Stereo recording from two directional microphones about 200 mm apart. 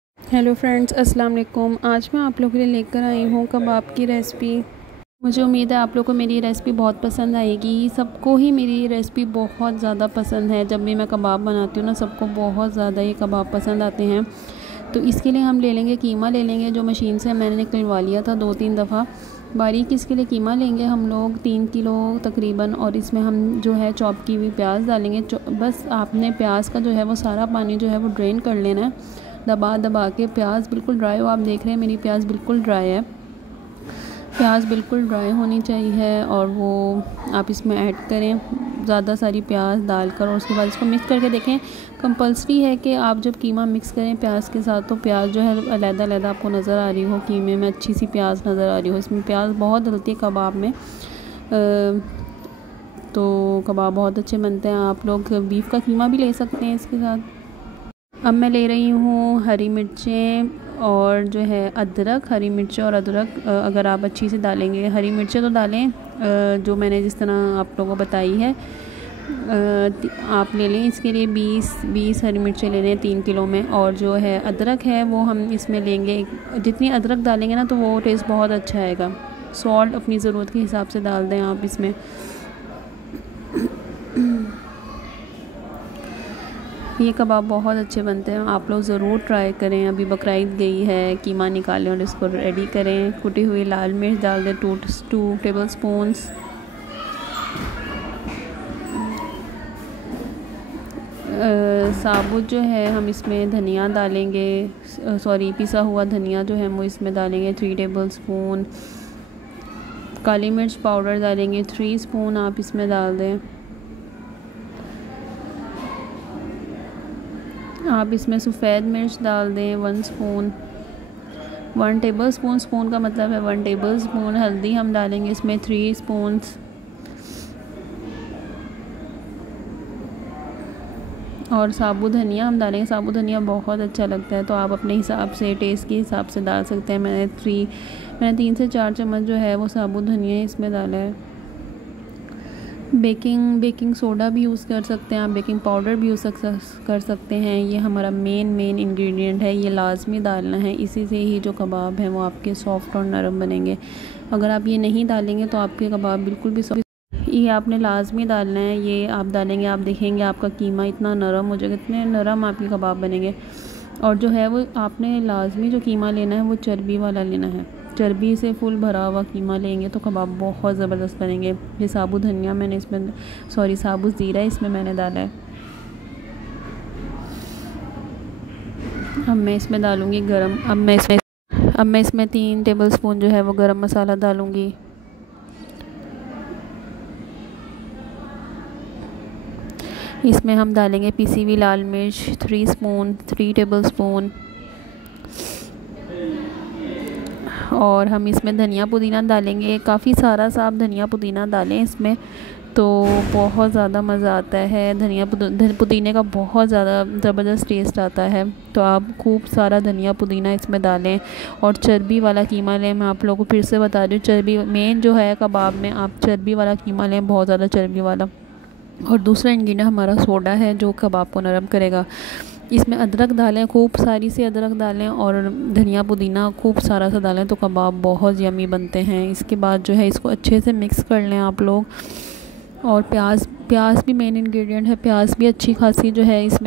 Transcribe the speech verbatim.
Hello friends, अस्सलाम वालेकुम। आज मैं आप लोगों के लिए लेकर आई हूँ कबाब की रेसिपी। मुझे उम्मीद है आप लोगों को मेरी रेसिपी बहुत पसंद आएगी। सबको ही मेरी रेसिपी बहुत ज़्यादा पसंद है। जब भी मैं कबाब बनाती हूँ ना, सबको बहुत ज़्यादा ये कबाब पसंद आते हैं। तो इसके लिए हम ले लेंगे कीमा, ले लेंगे जो मशीन से मैंने निकलवा लिया था दो तीन दफ़ा बारीक। इसके लिए कीमा लेंगे हम लोग तीन किलो तकरीबन, और इसमें हम जो है चॉप की हुई प्याज डालेंगे। बस आपने प्याज का जो है वो सारा पानी जो है वो ड्रेन कर लेना है, दबा दबा के। प्याज बिल्कुल ड्राई हो, आप देख रहे हैं मेरी प्याज बिल्कुल ड्राई है। प्याज बिल्कुल ड्राई होनी चाहिए और वो आप इसमें ऐड करें ज़्यादा सारी प्याज डालकर, और उसके बाद इसको मिक्स करके देखें। कंपल्सरी है कि आप जब कीमा मिक्स करें प्याज के साथ, तो प्याज जो है अलग अलग आपको नज़र आ रही हो, कीमे में अच्छी सी प्याज नज़र आ रही हो। इसमें प्याज बहुत डलती है कबाब में, तो कबाब बहुत अच्छे बनते हैं। आप लोग बीफ का कीमा भी ले सकते हैं इसके साथ। अब मैं ले रही हूँ हरी मिर्चें और जो है अदरक। हरी मिर्चें और अदरक अगर आप अच्छी से डालेंगे, हरी मिर्चें तो डालें जो मैंने जिस तरह आप लोगों को बताई है आप ले लें। इसके लिए बीस बीस हरी मिर्चें ले लें तीन किलो में। और जो है अदरक है वो हम इसमें लेंगे, जितनी अदरक डालेंगे ना तो वो टेस्ट बहुत अच्छा आएगा। सॉल्ट अपनी ज़रूरत के हिसाब से डाल दें आप इसमें। ये कबाब बहुत अच्छे बनते हैं, आप लोग ज़रूर ट्राई करें। अभी बकरीद गई है, कीमा निकालें और इसको रेडी करें। कुटी हुई लाल मिर्च डाल दें टू टू टेबल स्पून्स। साबुत जो है हम इसमें धनिया डालेंगे, सॉरी पिसा हुआ धनिया जो है वो इसमें डालेंगे थ्री टेबल स्पून। काली मिर्च पाउडर डालेंगे थ्री स्पून, आप इसमें डाल दें। आप इसमें सफ़ेद मिर्च डाल दें one spoon, one table spoon. Spoon का मतलब है वन टेबल स्पून। हल्दी हम डालेंगे इसमें थ्री स्पून्स, और साबुत धनिया हम डालेंगे। साबुत धनिया बहुत अच्छा लगता है, तो आप अपने हिसाब से टेस्ट के हिसाब से डाल सकते हैं। मैंने थ्री मैंने तीन से चार चम्मच जो है वो साबुत धनिया इसमें डाला है। बेकिंग बेकिंग सोडा भी यूज़ कर सकते हैं आप, बेकिंग पाउडर भी यूज़ कर सकते हैं। ये हमारा मेन मेन इंग्रेडिएंट है, ये लाजमी डालना है। इसी से ही जो कबाब हैं वो आपके सॉफ्ट और नरम बनेंगे। अगर आप ये नहीं डालेंगे तो आपके कबाब बिल्कुल भी सॉफ्ट, ये आपने लाजमी डालना है। ये आप डालेंगे, आप देखेंगे आपका कीमा इतना नरम हो जाएगा, इतने नरम आपके कबाब बनेंगे। और जो है वो आपने लाजमी जो कीमा लेना है वो चर्बी वाला लेना है। चर्बी से फुल भरा हुआ कीमा लेंगे तो कबाब बहुत ज़बरदस्त बनेंगे। ये साबुत धनिया मैंने इसमें, सॉरी साबुत ज़ीरा इसमें मैंने डाला है। अब मैं इसमें डालूँगी गरम अब मैं इसमें अब मैं इसमें तीन टेबल स्पून जो है वो गरम मसाला डालूँगी। इसमें हम डालेंगे पिसी हुई लाल मिर्च three spoon three table spoon, और हम इसमें धनिया पुदीना डालेंगे। काफ़ी सारा सा आप धनिया पुदीना डालें इसमें, तो बहुत ज़्यादा मज़ा आता है। धनिया पुदीने का बहुत ज़्यादा ज़बरदस्त टेस्ट आता है, तो आप खूब सारा धनिया पुदीना इसमें डालें। और चर्बी वाला कीमा लें, मैं आप लोगों को फिर से बता रही हूँ, चर्बी मेन जो है कबाब में, आप चर्बी वाला कीमा लें, बहुत ज़्यादा चर्बी वाला। और दूसरा इंग्रेडिएंट हमारा सोडा है जो कबाब को नरम करेगा। इसमें अदरक डालें, खूब सारी सी अदरक डालें, और धनिया पुदीना खूब सारा सा डालें, तो कबाब बहुत यमी बनते हैं। इसके बाद जो है इसको अच्छे से मिक्स कर लें आप लोग। और प्याज प्याज भी मेन इंग्रेडिएंट है, प्याज भी अच्छी खासी जो है इसमें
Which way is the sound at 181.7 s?
55° right (ahead or behind).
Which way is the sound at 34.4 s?
30° right (ahead or behind).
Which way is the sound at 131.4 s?
25° right (ahead or behind).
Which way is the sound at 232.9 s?
55° right (ahead or behind).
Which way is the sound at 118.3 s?
30° right (ahead or behind).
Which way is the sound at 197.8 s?
50° right (ahead or behind).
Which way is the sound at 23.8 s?
30° right (ahead or behind).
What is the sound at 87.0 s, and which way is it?
A woman's voice, 35° right (ahead or behind).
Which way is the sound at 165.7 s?
30° right (ahead or behind).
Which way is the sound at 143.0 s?
30° right (ahead or behind).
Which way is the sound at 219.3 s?
50° right (ahead or behind).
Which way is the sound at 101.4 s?
30° right (ahead or behind).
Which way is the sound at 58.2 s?
35° right (ahead or behind).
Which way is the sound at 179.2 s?
30° right (ahead or behind).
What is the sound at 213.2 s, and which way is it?
Speech, 50° right (ahead or behind).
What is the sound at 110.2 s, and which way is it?
A woman's voice, 30° right (ahead or behind).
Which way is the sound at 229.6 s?
50° right (ahead or behind).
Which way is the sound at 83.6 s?
15° right (ahead or behind).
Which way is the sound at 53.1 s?
35° right (ahead or behind).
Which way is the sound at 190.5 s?
55° right (ahead or behind).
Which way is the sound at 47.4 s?
35° right (ahead or behind).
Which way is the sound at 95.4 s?
30° right (ahead or behind).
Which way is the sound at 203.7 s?
50° right (ahead or behind).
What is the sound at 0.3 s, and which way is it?
Speech, 35° right (ahead or behind).